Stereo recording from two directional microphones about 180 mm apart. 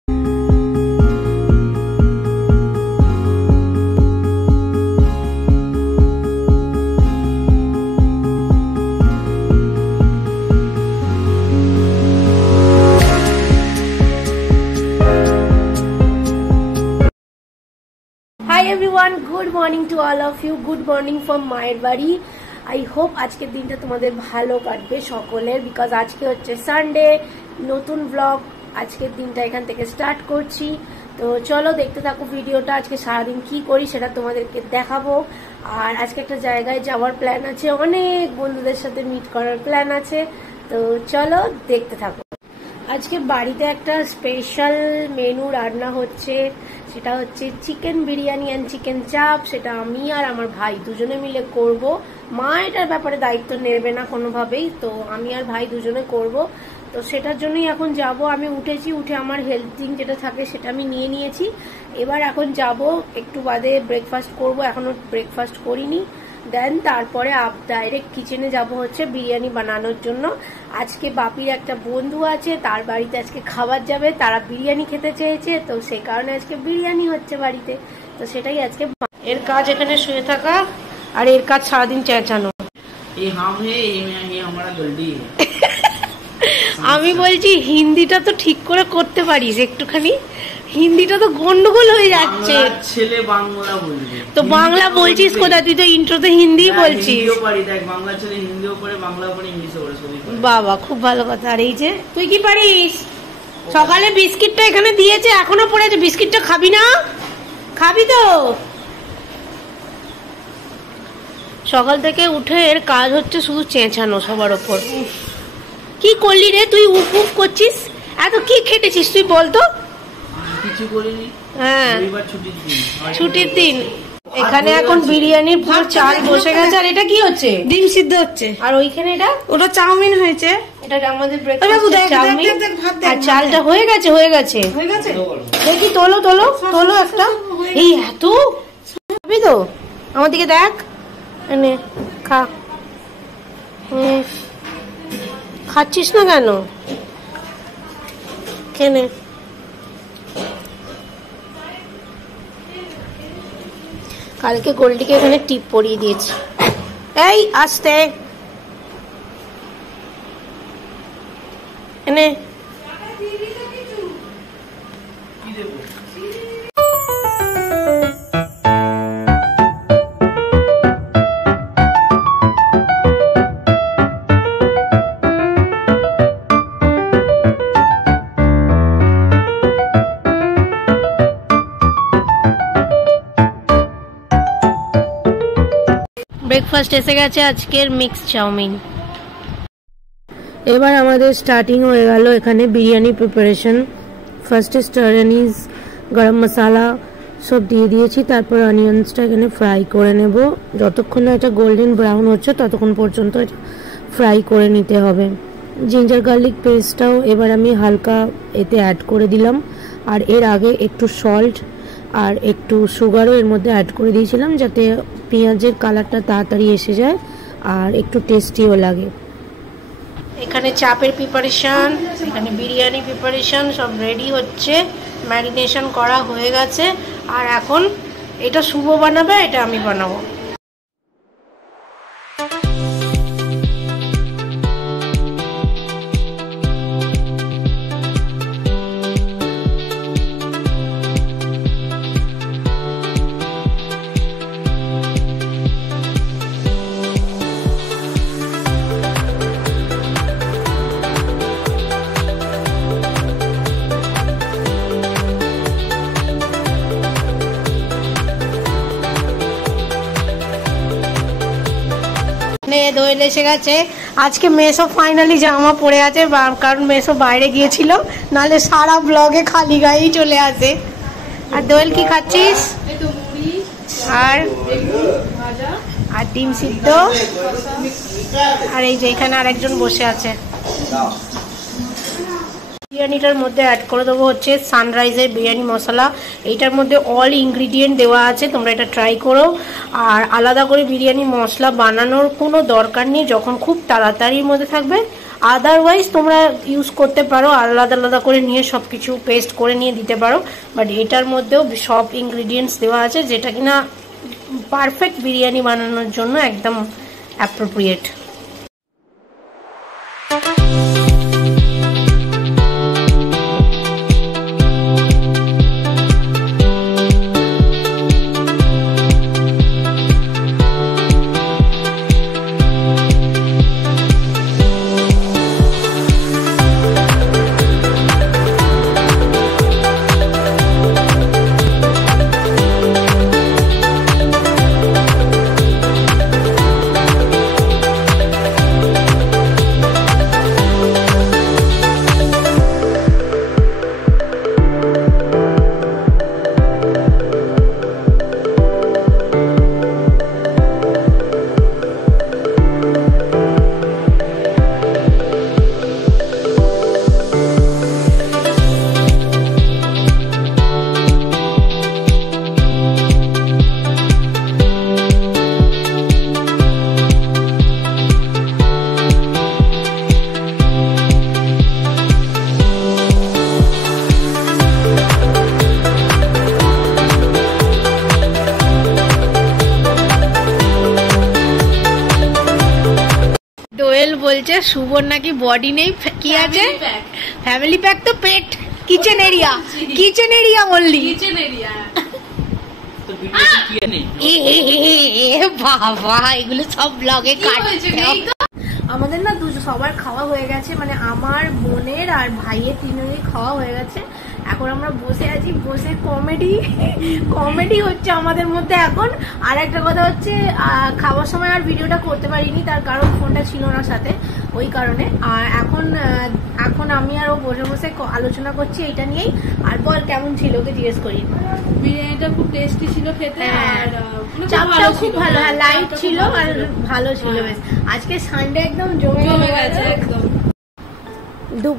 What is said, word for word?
Everyone good morning to all of you good morning from मायर बाड़ी I hope आज के दिन तुम्हारे भालो काटबे सकलेर बिकज आज के होच्छे सानडे नतून ब्लग आज के दिन एखान थेके स्टार्ट करछि। तो चलो देखते थाको भिडियोटा आज के सारा दिन की करी सेटा तुम्हादेरके देखाबो। और आज के एक जायगाय जावार प्लान आछे, अनेक बंधुदेर साथे मीट करार प्लान आछे। तो चलो देखते थाको। आज के बाड़ीते एक स्पेशल मेनू रान्ना होच्छे, सेटा होच्छे चिकेन बिरियानी एंड चिकेन चाप। सेटा आमी आर आमार भाई दुजने मिले करबो। मा एटार ब्यापारे दायित्व नेबे ना कोनोभावेई, तो आमी आर भाई दुजने करबो। तो सेटार जोन्नोई एखन जाबो। आमी उठेছি, उठे आमार हेल्थ ड्रिंक जेटा थाके सेटा आमी निये नियेছি। एबार एखन जाबो, एकटू बादे ब्रेकफास्ट करबो, एखोनो ब्रेकफास्ट करिনি। देन तारपरे आप डायरेक्ट किचेने जाबो होच्छे बिरियानी बानानोर जोन्नो। आजके बापिर एकटा बंधु आछे, तार बाड़ीते आजके खाबार जाबे, तारा बिरियानी खेते चेयेछे, तो सेई कारणे आजके बिरियानी होच्छे बाड़ीते। तो सेटाई आजके एर काज एखाने शुए थाका और एर काज सारादिन चेंचानो। ये हम है, ये हमारा गलती है। आमी बोलছি হিন্দিটা তো ঠিক করে করতে পারিস, একটুখানি হিন্দিটা তো গন্ডগোল হয়ে যাচ্ছে। ছেলে বাংলা বলবে তো বাংলা বলছিস কোথায়? তুই তো ইন্ট্রোতে হিন্দি বলছিস। হিন্দিও পারি, দেখ বাংলা ছেলে হিন্দিও পড়ে, বাংলা পড়ে, ইংলিশও পড়ে। বাবা খুব ভালো কথা। আর এই যে তুই কি পারিস? সকালে বিস্কিটটা এখানে দিয়েছে, এখনো পড়ে আছে। বিস্কিটটা খাবি না? খাবি তো? সকাল থেকে উঠে এর কাজ হচ্ছে শুধু চেঁচানো সবার উপর। কি করলি রে তুই? উফ উফ করছিস। এত কি খেটেছিস তুই বল তো? কিছু করিনি। হ্যাঁ এবার ছুটির দিন, ছুটির দিন। এখানে এখন বিরিয়ানির পুরো চাল বসে গেছে। আর এটা কি হচ্ছে? ডিম সিদ্ধ হচ্ছে। আর ওইখানে এটা ওটা চাউমিন হয়েছে। এটা আমাদের ব্রেকফাস্ট চাউমিন। আর চালটা হয়ে গেছে, হয়ে গেছে, হয়ে গেছে। দেখি তোলো তোলো তোলো একটা। এই এত খাবি তো? আমার দিকে দেখ, এনে খা। খাচ্ছিস না কেন? কেনে কালকে গোল্ডিকে এখানে টিপ পরিয়ে দিয়েছি। এই আস্তে এনে ব্রেকফাস্ট এসে গেছে আজকের মিক্স চাউমিন। এবার আমাদের স্টার্টিং হয়ে গেল এখানে বিরিয়ানি প্রিপারেশন। ফার্স্টে স্টার অ্যানিস, গরম মশলা সব দিয়ে দিয়েছি। তারপর অনিয়নসটা এখানে ফ্রাই করে নেব। যতক্ষণ না এটা গোল্ডেন ব্রাউন হচ্ছে ততক্ষণ পর্যন্ত এটা ফ্রাই করে নিতে হবে। জিঞ্জার গার্লিক পেস্টটাও এবার আমি হালকা এতে অ্যাড করে দিলাম। আর এর আগে একটু সল্ট আর একটু সুগারও এর মধ্যে অ্যাড করে দিয়েছিলাম, যাতে পেঁয়াজের কালারটা তাড়াতাড়ি এসে যায় আর একটু টেস্টিও লাগে। এখানে চাপের প্রিপারেশন, এখানে বিরিয়ানি প্রিপারেশন সব রেডি হচ্ছে। ম্যারিনেশন করা হয়ে গেছে। আর এখন এটা শুভ বানাবে, এটা আমি বানাবো। দোয়েল এসে গেছে। আজকে মেসো ফাইনালি জামা পরে আছে, কারণ মেসো বাইরে গিয়েছিল, নালে সারা ব্লগে খালি গায়েই চলে আসে। আর দোয়েল কি খাচ্ছিস? আর আর ডিম সিদ্ধ। আর এই যে এখানে আরেকজন বসে আছে। বিরিয়ানিটার মধ্যে অ্যাড করে দেবো হচ্ছে সানরাইজের বিরিয়ানি মশলা। এইটার মধ্যে অল ইনগ্রিডিয়েন্ট দেওয়া আছে, তোমরা এটা ট্রাই করো। আর আলাদা করে বিরিয়ানি মশলা বানানোর কোনো দরকার নেই যখন খুব তাড়াতাড়ির মধ্যে থাকবে। আদারওয়াইজ তোমরা ইউজ করতে পারো, আলাদা আলাদা করে নিয়ে সব কিছু পেস্ট করে নিয়ে দিতে পারো। বাট এটার মধ্যেও সব ইনগ্রিডিয়েন্টস দেওয়া আছে, যেটা কিনা পারফেক্ট বিরিয়ানি বানানোর জন্য একদম অ্যাপ্রোপ্রিয়েট। বলছে শুভর নাকি বডি নেই, কি আছে? ফ্যামিলি প্যাক তো পেট, kitchen area, kitchen area only, kitchen area. তো ভিডিওতে কি নেই? এ বাবা, এগুলো সব ব্লগে কাটছে। আমাদের না দুটো সবার খাওয়া হয়ে গেছে, মানে আমার বোনের আর ভাইয়ের তিনজনেরই খাওয়া হয়ে গেছে। এখন আমরা বসে আছি, বসে কমেডি কমেডি হচ্ছে আমাদের মধ্যে এখন। আর একটা কথা হচ্ছে, খাওয়ার সময় আর ভিডিওটা করতে পারিনি, তার কারণ ফোনটা ছিল না সাথে, ওই কারণে। আর এখন এখন আমি আর ও বসে বসে আলোচনা করছি এটা নিয়েই। আর বল কেমন ছিল, ওকে জিজ্ঞেস করি। বিরিয়ানিটা খুব টেস্টি ছিল খেতে, আর চাপটাও খুব ভালো, লাইট ছিল আর ভালো ছিল বেশ। আজকে সানডে একদম জমে গেছে একদম।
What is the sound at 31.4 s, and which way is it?
A woman's voice, 10° left (ahead or behind).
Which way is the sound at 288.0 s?
Centre (ahead or behind).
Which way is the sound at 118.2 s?
5° left (ahead or behind).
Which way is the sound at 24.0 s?
15° left (ahead or behind).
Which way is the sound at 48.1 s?
10° left (ahead or behind).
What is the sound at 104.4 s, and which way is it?
A woman's voice, 5° left (ahead or behind).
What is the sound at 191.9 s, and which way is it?
Speech, 10° right (ahead or behind).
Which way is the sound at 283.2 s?
5° left (ahead or behind).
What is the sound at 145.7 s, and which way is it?
A woman's voice, centre (ahead or behind).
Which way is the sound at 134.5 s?
15° left (ahead or behind).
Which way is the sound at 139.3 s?
Centre (ahead or behind).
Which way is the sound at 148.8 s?
Centre (ahead or behind).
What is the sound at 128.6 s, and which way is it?
A woman's voice, centre (ahead or behind).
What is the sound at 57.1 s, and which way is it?
A woman's voice, 15° left (ahead or behind).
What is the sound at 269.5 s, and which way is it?
Speech, 15° left (ahead or behind).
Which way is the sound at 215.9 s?
20° right (ahead or behind).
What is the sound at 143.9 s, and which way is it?
Music, centre (ahead or behind).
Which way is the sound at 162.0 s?
Centre (ahead or behind).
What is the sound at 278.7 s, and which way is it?
Speech, 10° left (ahead or behind).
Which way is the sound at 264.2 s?
5° left (ahead or behind).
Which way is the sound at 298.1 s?
10° left (ahead or behind).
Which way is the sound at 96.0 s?
10° left (ahead or behind).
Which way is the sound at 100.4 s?
5° left (ahead or behind).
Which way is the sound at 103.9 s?
5° right (ahead or behind).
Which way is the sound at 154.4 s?
Centre (ahead or behind).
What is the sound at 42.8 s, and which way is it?
A woman's voice, 25° left (ahead or behind).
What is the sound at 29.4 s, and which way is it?
A woman's voice, 15° left (ahead or behind).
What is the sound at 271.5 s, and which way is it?
A woman's voice, 5° left (ahead or behind).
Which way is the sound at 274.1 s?
5° left (ahead or behind).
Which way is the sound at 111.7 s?
5° left (ahead or behind).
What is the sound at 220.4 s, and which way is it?
A woman's voice, centre (ahead or behind).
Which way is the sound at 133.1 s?
Centre (ahead or behind).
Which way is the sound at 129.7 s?
15° left (ahead or behind).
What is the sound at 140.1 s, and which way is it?
A woman's voice, centre (ahead or behind).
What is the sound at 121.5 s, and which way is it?
A woman's voice, centre (ahead or behind).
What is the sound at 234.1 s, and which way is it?
Music, centre (ahead or behind).